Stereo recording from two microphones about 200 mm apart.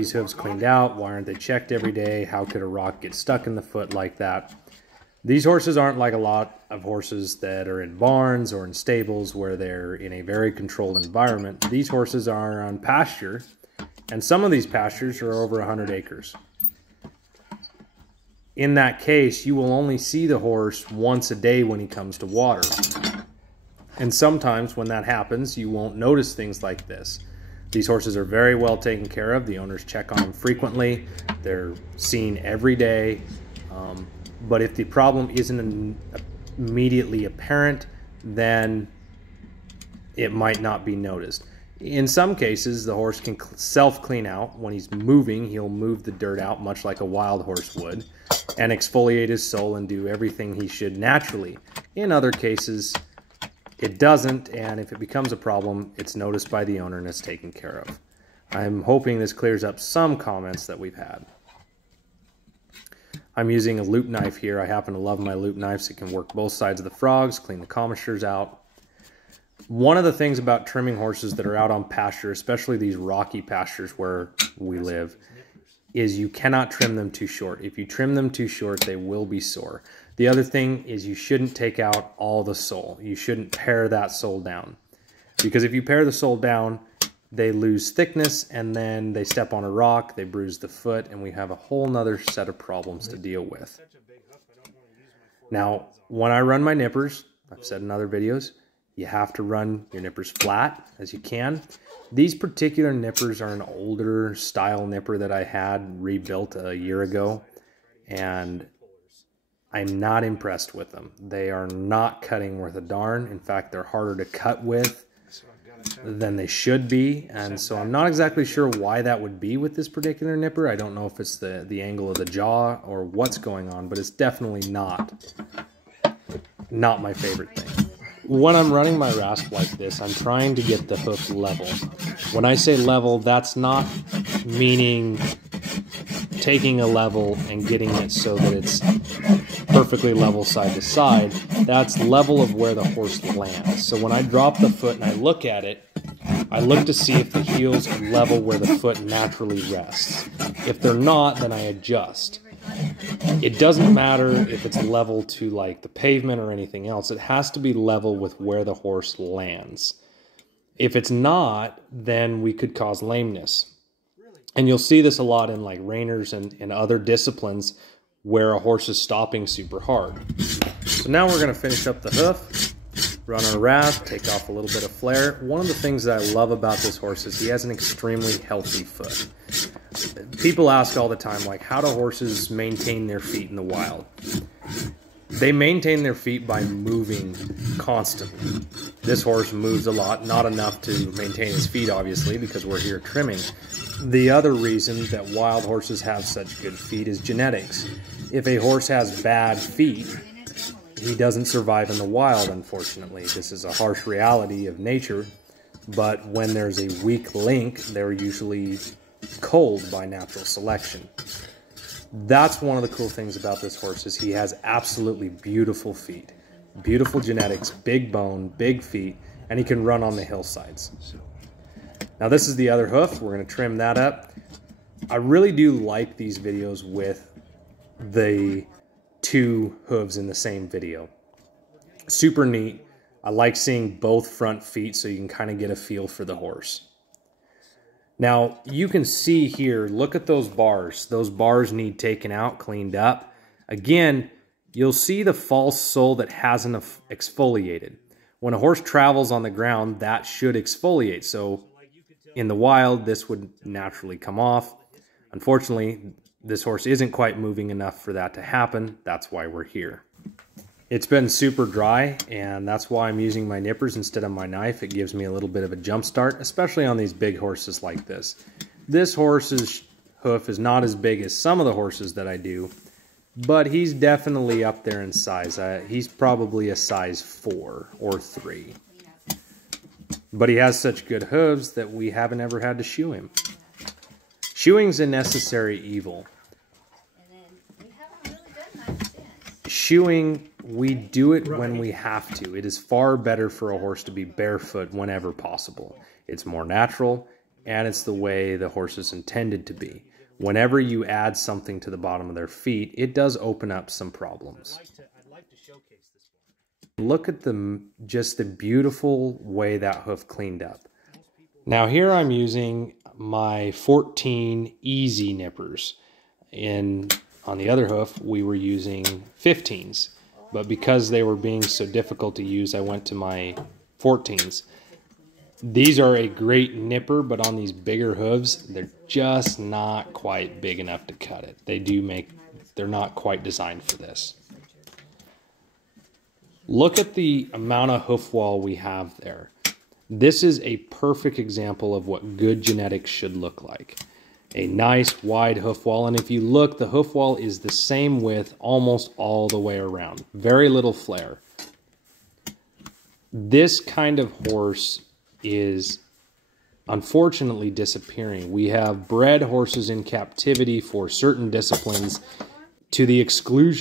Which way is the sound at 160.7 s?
30° right (ahead or behind).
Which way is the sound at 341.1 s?
30° right (ahead or behind).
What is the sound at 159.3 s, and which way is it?
Speech, 30° right (ahead or behind).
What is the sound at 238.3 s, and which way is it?
Speech, 80° right.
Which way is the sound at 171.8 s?
Centre (ahead or behind).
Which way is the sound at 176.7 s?
Centre (ahead or behind).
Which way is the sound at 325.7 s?
30° right (ahead or behind).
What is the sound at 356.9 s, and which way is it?
Speech, 30° right (ahead or behind).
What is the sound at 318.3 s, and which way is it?
Speech, 30° right (ahead or behind).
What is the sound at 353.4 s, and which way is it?
Speech, 30° right (ahead or behind).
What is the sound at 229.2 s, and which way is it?
Speech, centre (ahead or behind).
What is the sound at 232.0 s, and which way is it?
Speech, centre (ahead or behind).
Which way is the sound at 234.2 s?
Centre (ahead or behind).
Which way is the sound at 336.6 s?
30° right (ahead or behind).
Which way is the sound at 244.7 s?
Centre (ahead or behind).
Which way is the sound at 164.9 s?
25° right (ahead or behind).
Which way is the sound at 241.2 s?
Centre (ahead or behind).